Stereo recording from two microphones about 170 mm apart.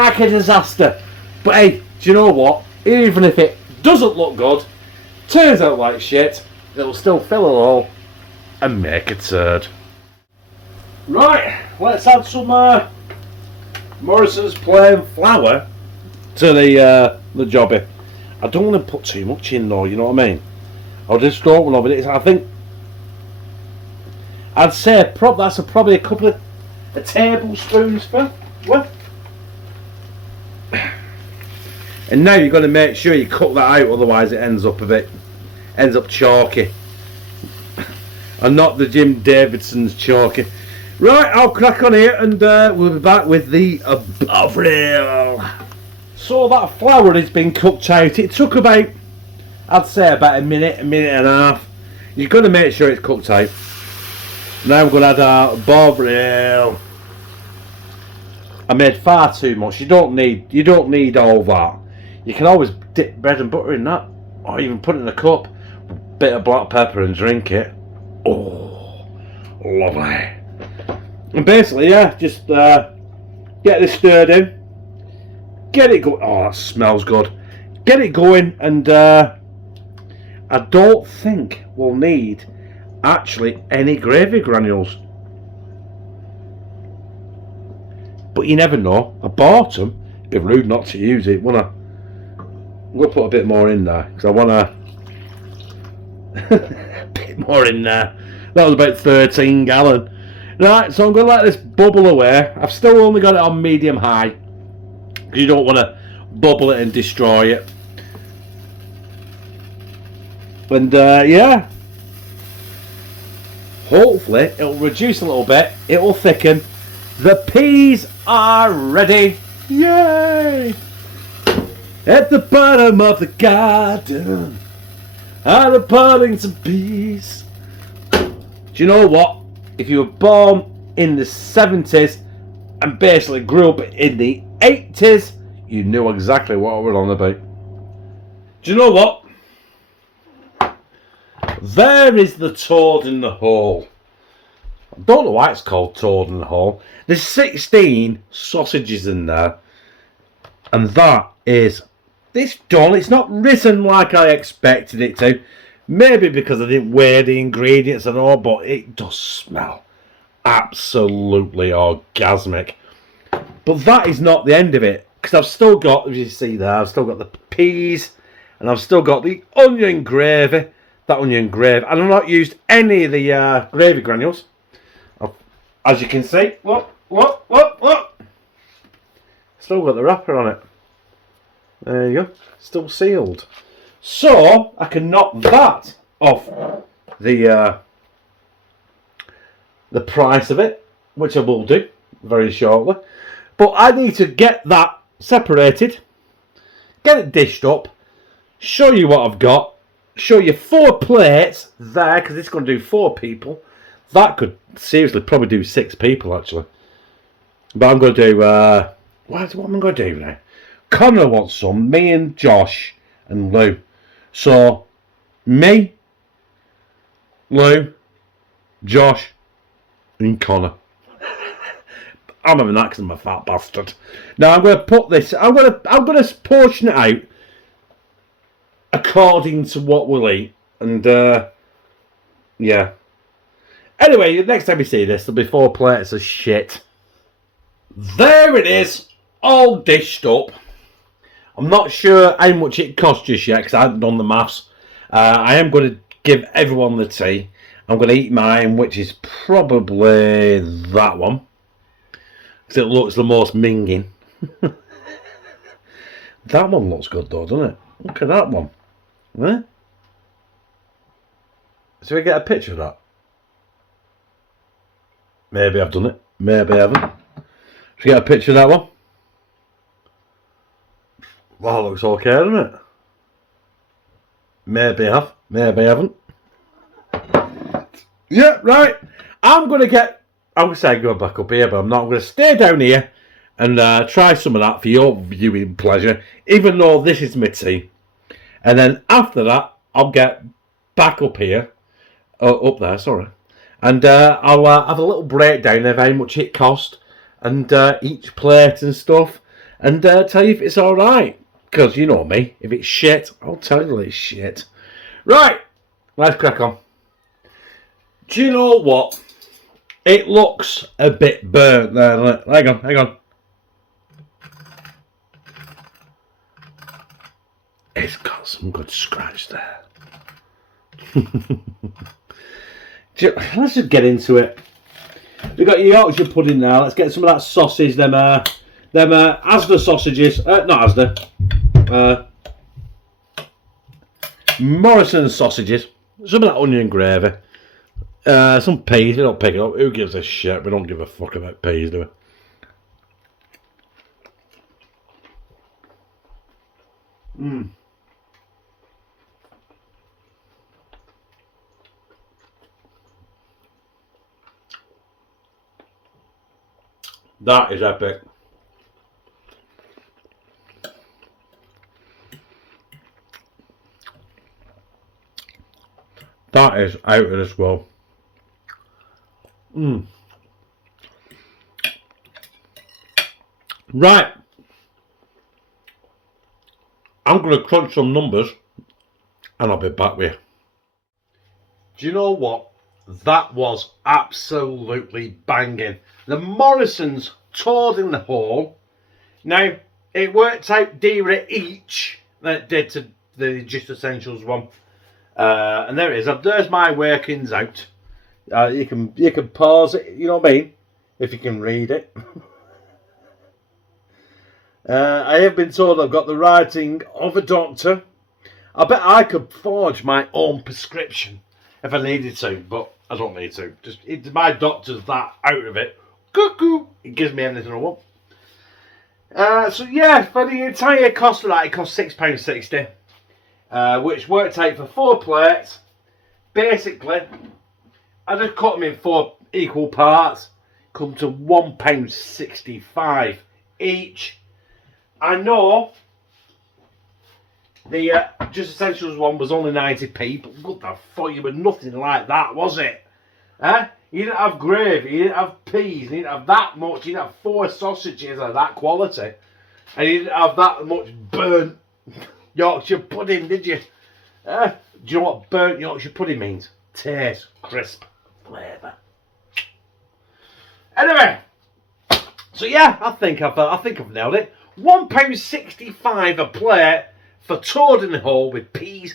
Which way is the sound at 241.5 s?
20° right (ahead or behind).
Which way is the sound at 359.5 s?
50° right (ahead or behind).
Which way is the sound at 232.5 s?
55° right (ahead or behind).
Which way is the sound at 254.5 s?
75° right (ahead or behind).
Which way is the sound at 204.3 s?
55° right (ahead or behind).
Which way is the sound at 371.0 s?
90° right.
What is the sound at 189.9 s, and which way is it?
Speech, 25° right (ahead or behind).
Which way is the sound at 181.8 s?
20° right (ahead or behind).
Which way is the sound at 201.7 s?
20° right (ahead or behind).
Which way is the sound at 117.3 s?
90° right.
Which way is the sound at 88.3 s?
50° right (ahead or behind).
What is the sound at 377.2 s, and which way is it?
Speech, 45° right (ahead or behind).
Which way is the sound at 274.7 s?
20° right (ahead or behind).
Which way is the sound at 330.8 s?
40° right (ahead or behind).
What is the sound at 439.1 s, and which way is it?
Speech, 5° right (ahead or behind).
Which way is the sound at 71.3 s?
90° right.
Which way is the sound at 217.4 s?
90° right.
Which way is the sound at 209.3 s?
55° right (ahead or behind).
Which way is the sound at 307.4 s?
15° right (ahead or behind).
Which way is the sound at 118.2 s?
25° right (ahead or behind).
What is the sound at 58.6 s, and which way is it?
Speech, 45° right (ahead or behind).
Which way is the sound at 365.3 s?
90° right.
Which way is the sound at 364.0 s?
90° right.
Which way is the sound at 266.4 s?
80° right.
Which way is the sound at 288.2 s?
90° right.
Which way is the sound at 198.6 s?
40° right (ahead or behind).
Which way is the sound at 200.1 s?
70° right (ahead or behind).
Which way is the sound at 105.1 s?
65° right (ahead or behind).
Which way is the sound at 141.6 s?
40° left (ahead or behind).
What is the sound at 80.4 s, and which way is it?
Speech, 80° right.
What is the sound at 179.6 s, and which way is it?
Speech, 15° right (ahead or behind).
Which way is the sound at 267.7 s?
90° right.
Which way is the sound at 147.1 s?
90° right.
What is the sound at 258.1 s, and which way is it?
Speech, 90° right.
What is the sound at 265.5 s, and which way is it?
Speech, 25° right (ahead or behind).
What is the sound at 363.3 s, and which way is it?
Biting, 90° right.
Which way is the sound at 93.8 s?
85° right.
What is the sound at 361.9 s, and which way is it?
Tick-tock, 90° right.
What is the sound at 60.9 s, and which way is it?
Speech, 90° right.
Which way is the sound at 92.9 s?
90° right.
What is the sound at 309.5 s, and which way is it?
Speech, 40° right (ahead or behind).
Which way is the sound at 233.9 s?
45° right (ahead or behind).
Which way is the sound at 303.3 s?
65° right (ahead or behind).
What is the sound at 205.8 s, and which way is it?
Speech, 40° right (ahead or behind).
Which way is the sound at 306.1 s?
30° right (ahead or behind).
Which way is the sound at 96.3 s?
90° right.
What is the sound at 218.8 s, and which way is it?
Speech, 90° right.